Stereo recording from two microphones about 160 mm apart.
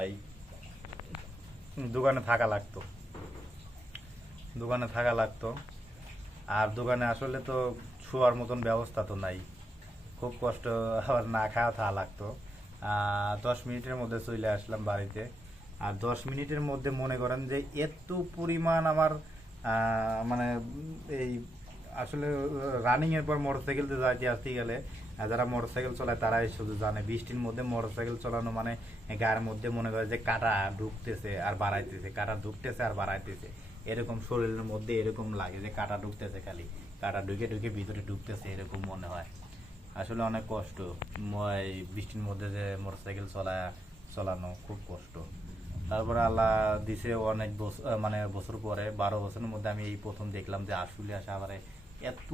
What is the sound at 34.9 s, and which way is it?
Speech, 5° right (ahead or behind).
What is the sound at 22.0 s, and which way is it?
Speech, 10° right (ahead or behind).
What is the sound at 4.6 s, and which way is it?
Speech, 5° right (ahead or behind).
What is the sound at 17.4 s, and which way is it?
Speech, 15° right (ahead or behind).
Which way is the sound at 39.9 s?
5° right (ahead or behind).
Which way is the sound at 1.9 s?
5° right (ahead or behind).